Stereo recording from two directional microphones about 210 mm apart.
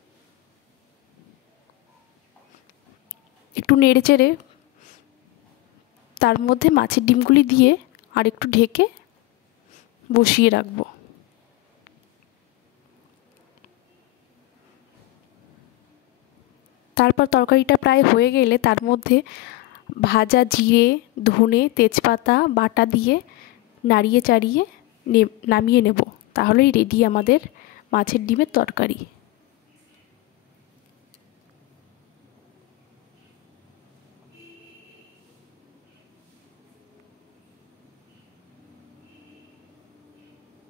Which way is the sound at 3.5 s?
50° left (ahead or behind).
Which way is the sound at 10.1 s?
50° left (ahead or behind).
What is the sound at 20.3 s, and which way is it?
A woman's voice, 45° left (ahead or behind).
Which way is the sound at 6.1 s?
45° left (ahead or behind).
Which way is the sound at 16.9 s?
50° left (ahead or behind).